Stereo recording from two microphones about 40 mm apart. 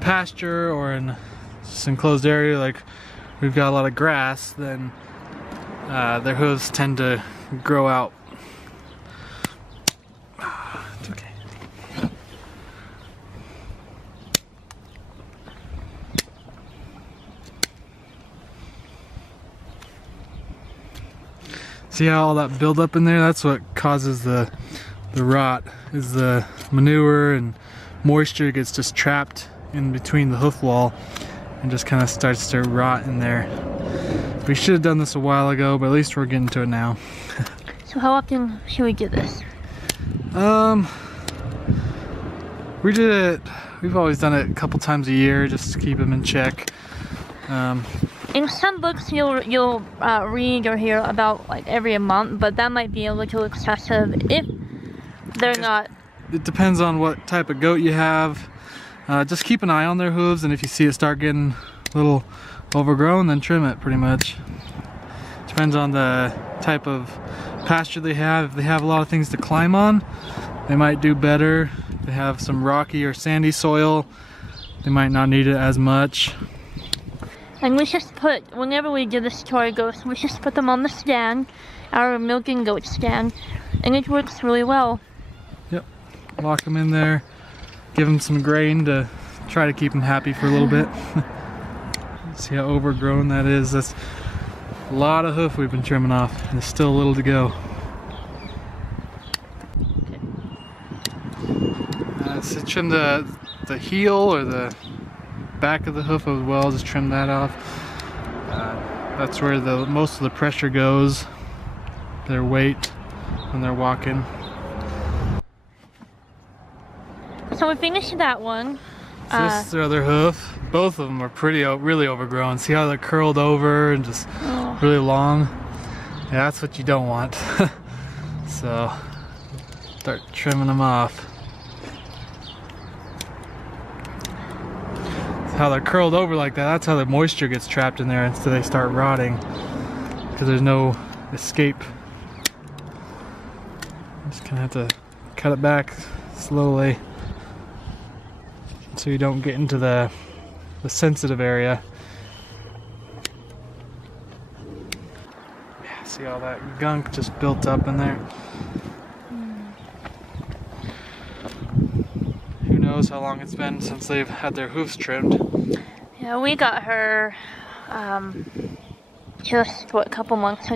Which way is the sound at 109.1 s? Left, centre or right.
Centre.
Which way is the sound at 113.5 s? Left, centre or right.
Centre.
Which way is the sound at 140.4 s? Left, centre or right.
Centre.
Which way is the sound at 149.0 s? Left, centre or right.
Centre.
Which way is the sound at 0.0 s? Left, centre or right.
Centre.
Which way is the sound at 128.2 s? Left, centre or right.
Centre.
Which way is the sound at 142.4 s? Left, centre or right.
Centre.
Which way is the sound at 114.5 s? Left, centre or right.
Centre.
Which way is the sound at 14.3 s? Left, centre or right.
Centre.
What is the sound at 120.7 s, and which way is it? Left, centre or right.
Speech, centre.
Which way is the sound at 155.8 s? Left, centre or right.
Left.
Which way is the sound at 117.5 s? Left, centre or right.
Centre.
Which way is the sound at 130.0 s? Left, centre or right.
Centre.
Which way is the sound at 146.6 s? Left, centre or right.
Centre.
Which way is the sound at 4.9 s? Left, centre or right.
Centre.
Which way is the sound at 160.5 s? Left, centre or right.
Centre.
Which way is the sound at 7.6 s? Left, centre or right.
Centre.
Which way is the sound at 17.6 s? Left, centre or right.
Centre.